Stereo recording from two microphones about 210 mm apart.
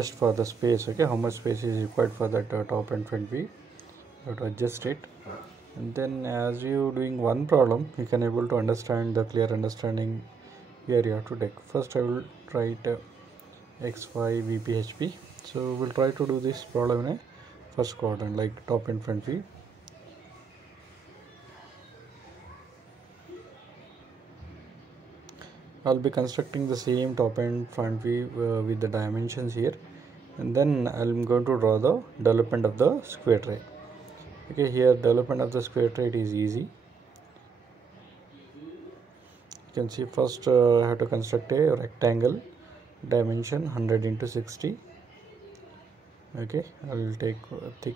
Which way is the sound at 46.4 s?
15° right (ahead or behind).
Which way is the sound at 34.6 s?
15° right (ahead or behind).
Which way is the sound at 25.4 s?
20° right (ahead or behind).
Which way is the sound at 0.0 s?
15° right (ahead or behind).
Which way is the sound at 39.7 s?
20° right (ahead or behind).